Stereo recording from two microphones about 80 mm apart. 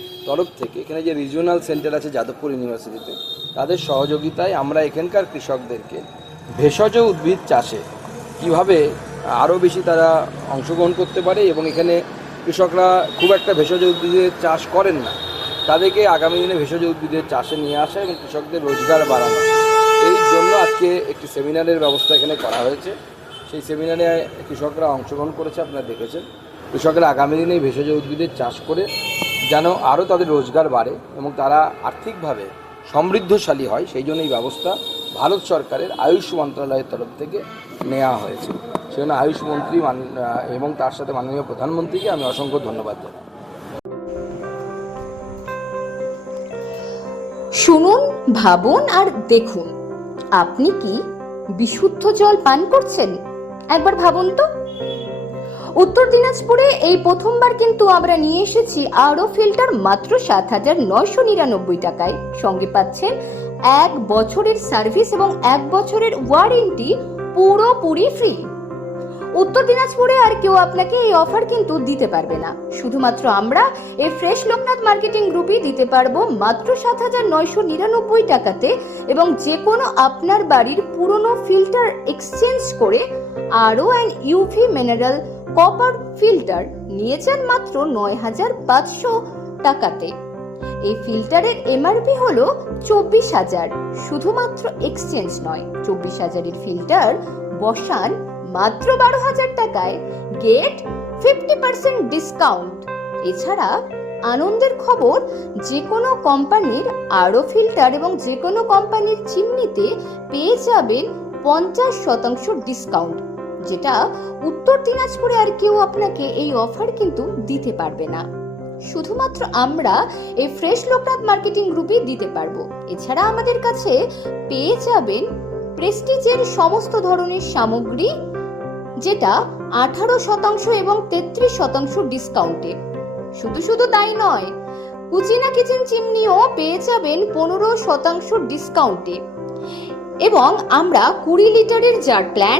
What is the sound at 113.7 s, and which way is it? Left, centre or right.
Music, left.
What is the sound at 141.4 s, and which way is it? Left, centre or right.
A woman's voice, left.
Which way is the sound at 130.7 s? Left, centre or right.
Left.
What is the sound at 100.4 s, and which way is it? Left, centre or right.
Music, left.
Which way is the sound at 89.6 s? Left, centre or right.
Left.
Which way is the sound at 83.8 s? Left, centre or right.
Left.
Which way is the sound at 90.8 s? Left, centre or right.
Left.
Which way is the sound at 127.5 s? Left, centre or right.
Left.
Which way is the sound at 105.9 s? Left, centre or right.
Left.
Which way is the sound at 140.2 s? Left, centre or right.
Left.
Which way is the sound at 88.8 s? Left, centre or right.
Left.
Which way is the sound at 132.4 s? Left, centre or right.
Left.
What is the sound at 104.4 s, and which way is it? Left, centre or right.
A woman's voice, left.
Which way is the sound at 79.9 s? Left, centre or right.
Left.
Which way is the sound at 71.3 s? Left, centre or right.
Left.